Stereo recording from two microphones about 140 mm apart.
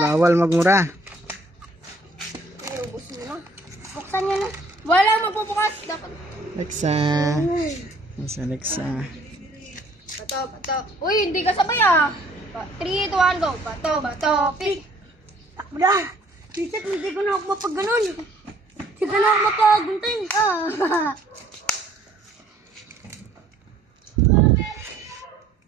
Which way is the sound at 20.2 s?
15° left (ahead or behind).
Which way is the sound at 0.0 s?
15° right (ahead or behind).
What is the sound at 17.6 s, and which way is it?
Speech, 25° right (ahead or behind).